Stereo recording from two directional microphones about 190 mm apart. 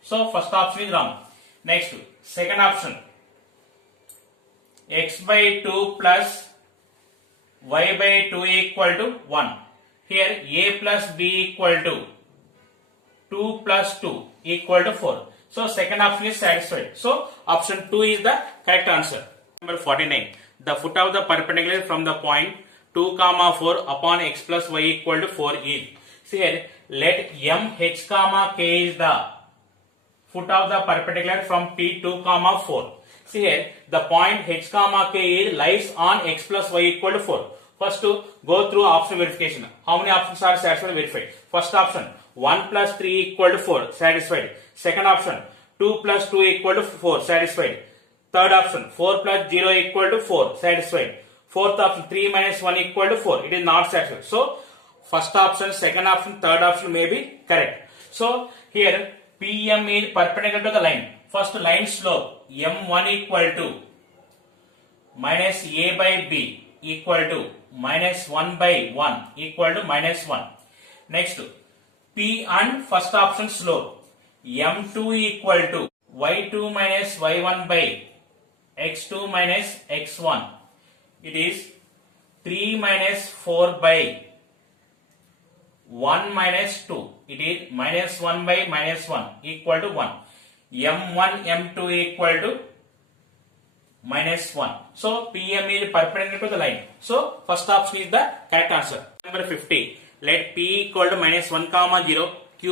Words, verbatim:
So first option is wrong. Next, second option, x by two plus y by two equal to one. Here a plus b equal to two plus two equal to four. So second option is satisfied. So option two is the correct answer. Number forty-nine. The foot of the perpendicular from the point two comma four upon x plus y equal to four is. See here, let m h comma k is the foot of the perpendicular from P two comma four. See here, the point h comma k is lies on x plus y equal to four. First to go through option verification. How many options are satisfied? Verified. First option, one plus three equal to four, satisfied. Second option, two plus two equal to four, satisfied. Third option, four plus zero equal to four, satisfied. Fourth option, three minus one equal to four, it is not satisfied. So first option, second option, third option may be correct. So here P M is perpendicular to the line. First line slope m one equal to minus a by b equal to minus one by one equal to minus one. Next, P and first option slope m two equal to y two minus y one by x two minus x one. It is three minus four by one minus two. It is minus one by minus one equal to one. m one, m two equal to minus one. So P M is perpendicular to the line. So first option is the correct answer. Number fifty. Let P equal to minus one comma zero, Q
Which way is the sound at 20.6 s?
5° right (ahead or behind).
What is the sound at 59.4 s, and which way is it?
Speech, 5° right (ahead or behind).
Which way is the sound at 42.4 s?
10° right (ahead or behind).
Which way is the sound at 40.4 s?
20° right (ahead or behind).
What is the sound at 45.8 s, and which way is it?
A man's voice, 10° right (ahead or behind).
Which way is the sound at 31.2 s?
Centre (ahead or behind).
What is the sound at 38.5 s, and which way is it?
Speech, 10° right (ahead or behind).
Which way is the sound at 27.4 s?
Centre (ahead or behind).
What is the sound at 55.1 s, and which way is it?
Speech, 20° right (ahead or behind).